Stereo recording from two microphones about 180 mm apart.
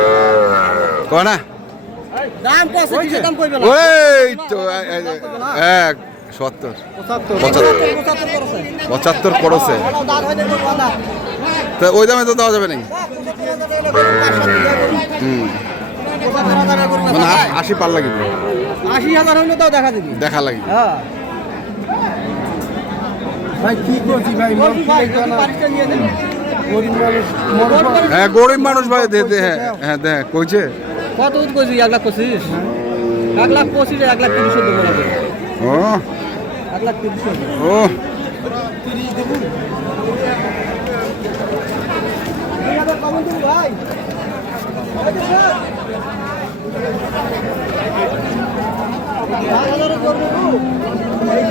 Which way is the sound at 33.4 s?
90° right.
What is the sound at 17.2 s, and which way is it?
Music, 5° right (ahead or behind).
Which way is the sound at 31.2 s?
90° right.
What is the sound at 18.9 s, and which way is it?
A man's voice, 90° right.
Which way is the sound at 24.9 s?
90° right.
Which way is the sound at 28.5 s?
10° right (ahead or behind).